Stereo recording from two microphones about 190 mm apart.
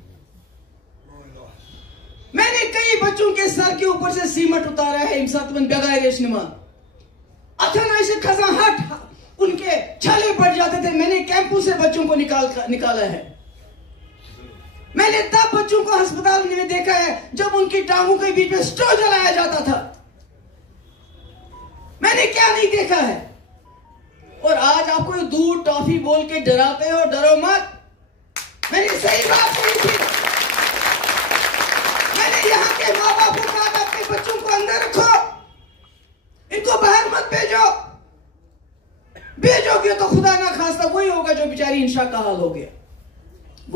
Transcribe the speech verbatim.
मैंने कई बच्चों के सर के ऊपर से सीमेंट उतारा है इंसान बेगायरेशनुमा अचानक से खजा हट उनके छाले पड़ जाते थे। मैंने कैंपों से बच्चों को निकाल निकाला है। मैंने तब बच्चों को अस्पताल में देखा है जब उनकी टांगों के बीच में स्टोव जलाया जाता था। मैंने क्या नहीं देखा है। और आज आपको दूध टॉफी बोल के डराते हो, डरो मत। मैंने सही बात कही थी। मैंने यहाँ के माँ बाप को कहा था अपने बच्चों को अंदर रखो, इनको बाहर मत भेजो। भेजोगे तो खुदा ना खास्ता वही होगा जो बेचारी इंशा का हाल हो गया।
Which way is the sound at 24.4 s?
45° left (ahead or behind).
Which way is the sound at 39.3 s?
45° left (ahead or behind).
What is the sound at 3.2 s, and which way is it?
Speech, 45° left (ahead or behind).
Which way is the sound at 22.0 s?
45° left (ahead or behind).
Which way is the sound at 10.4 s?
45° left (ahead or behind).